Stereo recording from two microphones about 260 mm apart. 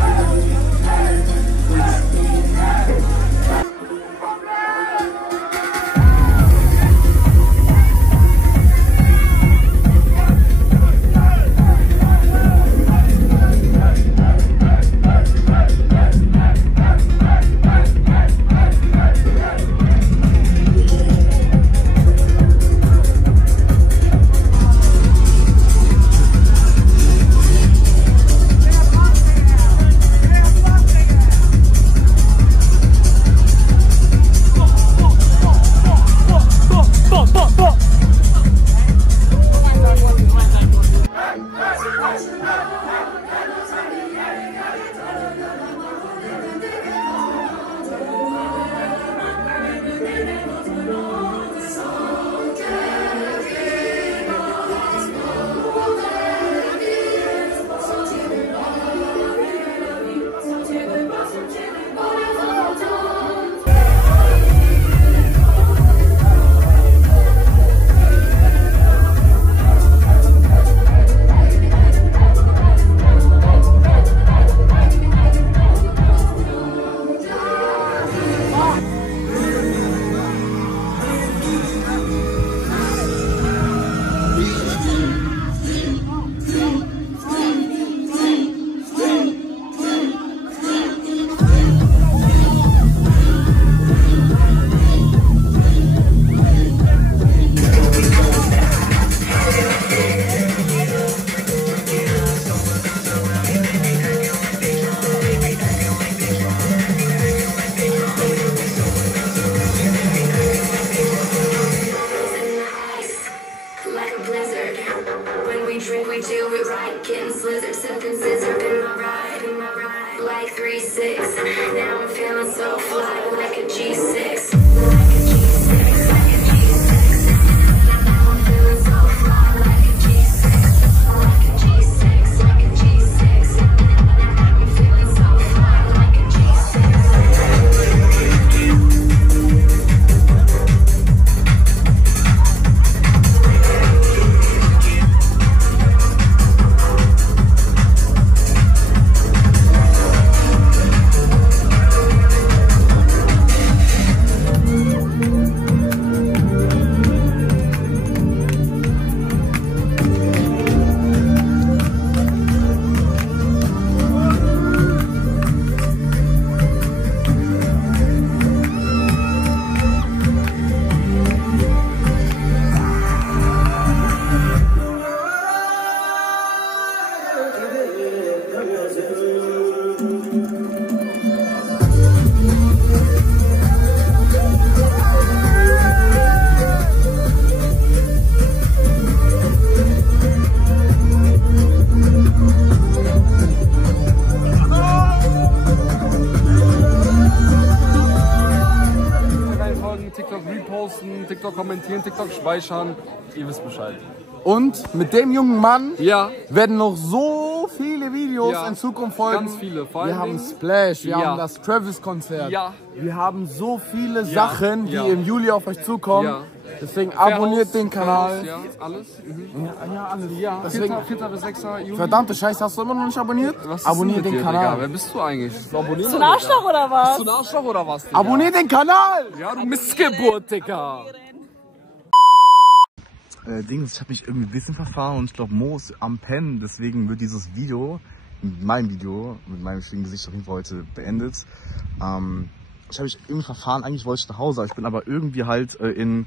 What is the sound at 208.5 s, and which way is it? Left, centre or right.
Speech, centre.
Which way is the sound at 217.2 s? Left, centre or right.
Centre.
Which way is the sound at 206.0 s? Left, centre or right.
Centre.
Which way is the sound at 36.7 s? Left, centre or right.
Centre.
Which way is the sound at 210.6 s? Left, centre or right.
Centre.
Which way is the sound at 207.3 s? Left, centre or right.
Centre.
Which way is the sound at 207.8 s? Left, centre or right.
Centre.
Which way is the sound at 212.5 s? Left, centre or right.
Centre.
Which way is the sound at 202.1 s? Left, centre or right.
Centre.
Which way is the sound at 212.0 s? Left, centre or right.
Centre.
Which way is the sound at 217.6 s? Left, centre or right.
Centre.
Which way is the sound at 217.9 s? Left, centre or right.
Centre.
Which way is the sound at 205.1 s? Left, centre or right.
Centre.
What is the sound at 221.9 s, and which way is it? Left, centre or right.
A man's voice, centre.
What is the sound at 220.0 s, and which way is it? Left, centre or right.
Speech, centre.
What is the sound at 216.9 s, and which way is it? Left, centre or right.
A man's voice, centre.